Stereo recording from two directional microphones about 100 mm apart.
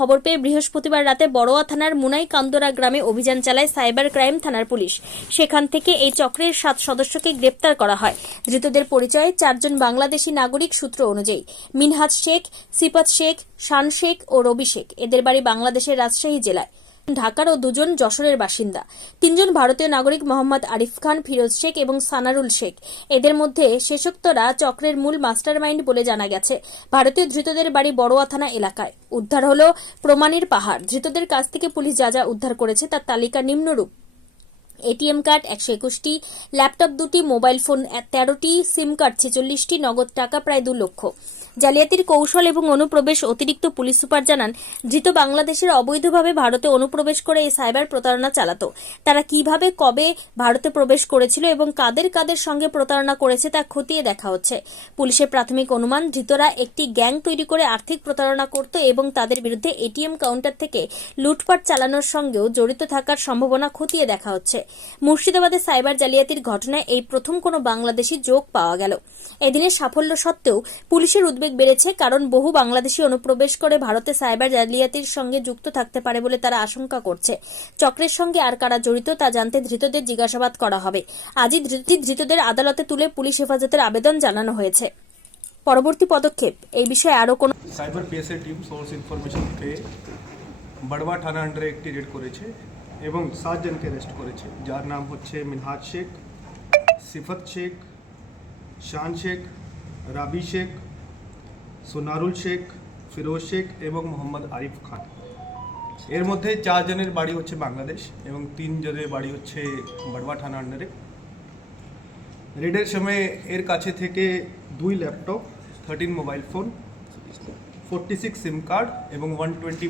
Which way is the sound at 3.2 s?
5° left (ahead or behind).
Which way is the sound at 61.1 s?
20° left (ahead or behind).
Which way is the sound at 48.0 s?
30° left (ahead or behind).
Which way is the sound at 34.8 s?
50° left (ahead or behind).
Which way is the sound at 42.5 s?
10° left (ahead or behind).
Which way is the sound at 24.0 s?
40° left (ahead or behind).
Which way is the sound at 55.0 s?
20° left (ahead or behind).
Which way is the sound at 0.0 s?
10° left (ahead or behind).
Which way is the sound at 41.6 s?
30° left (ahead or behind).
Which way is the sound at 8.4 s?
30° left (ahead or behind).